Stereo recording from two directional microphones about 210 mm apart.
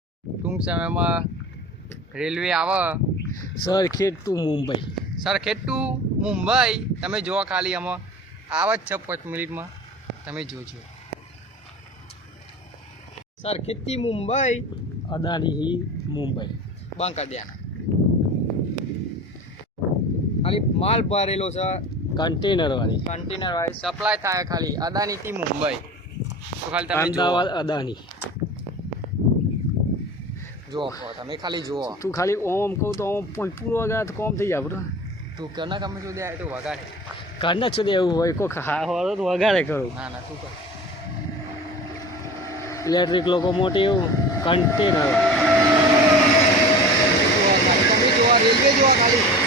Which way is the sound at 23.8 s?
5° right (ahead or behind).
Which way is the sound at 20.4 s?
25° left (ahead or behind).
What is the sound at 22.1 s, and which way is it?
Speech, 20° left (ahead or behind).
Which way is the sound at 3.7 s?
20° left (ahead or behind).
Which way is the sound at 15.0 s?
20° left (ahead or behind).